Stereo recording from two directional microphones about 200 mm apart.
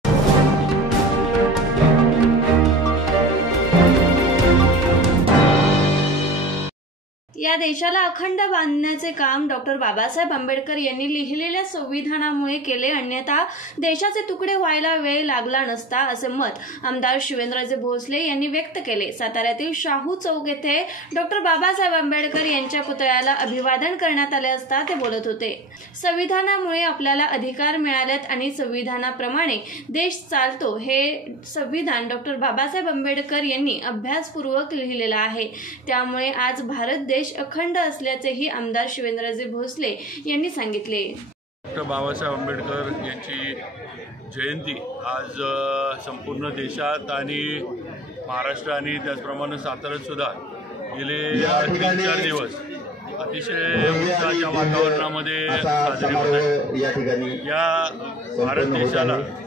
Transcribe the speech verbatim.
या देशाला अखंड बांधण्याचे काम डॉक्टर बाबासाहेब आंबेडकर यांनी लिहिलेल्या संविधानामुळे केले, अन्यथा देशाचे तुकडे व्हायला वेळ लागला नसता, असे मत आमदार शिवेंद्रजी भोसले यांनी व्यक्त केले। साताऱ्यातील शाहू चौक येथे डॉक्टर बाबासाहेब आंबेडकर यांच्या पुतळ्याला अभिवादन करण्यात आले असता ते बोलत होते। संविधानामुळे आपल्याला अधिकार मिळालेत आणि संविधानाप्रमाणे देश चालतो, हे संविधान डॉक्टर बाबासाहेब आंबेडकर यांनी अभ्यासपूर्वक लिहिलेलं आहे। त्यामुळे आज भारत देश अखंड असल्याचेही आमदार शिवेंद्रजी भोसले यांनी सांगितले। डॉक्टर बाबासाहेब आंबेडकर यांची जयंती आज संपूर्ण देशात आणि महाराष्ट्र आणि त्याचप्रमाणे साताऱ्यात सुद्धा गेले तीन चार दिवस अतिशय उत्साहाच्या वातावरणामध्ये साजरी होत आहे। या भारत देशाला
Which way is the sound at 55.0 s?
5° right (ahead or behind).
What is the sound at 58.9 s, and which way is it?
A man's voice, 5° right (ahead or behind).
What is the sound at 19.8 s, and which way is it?
A woman's voice, 40° left (ahead or behind).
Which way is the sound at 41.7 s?
5° right (ahead or behind).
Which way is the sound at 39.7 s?
45° left (ahead or behind).